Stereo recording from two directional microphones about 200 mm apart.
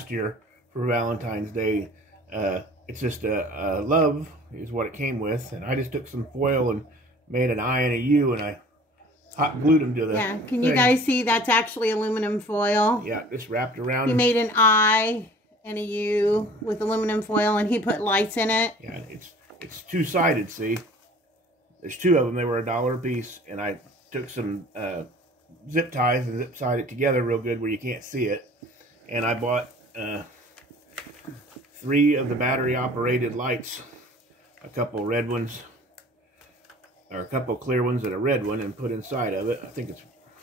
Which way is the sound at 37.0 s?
40° right (ahead or behind).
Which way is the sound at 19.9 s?
40° right (ahead or behind).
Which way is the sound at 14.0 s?
10° left (ahead or behind).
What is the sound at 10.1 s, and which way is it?
Speech, 10° left (ahead or behind).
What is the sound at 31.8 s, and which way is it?
Speech, 40° right (ahead or behind).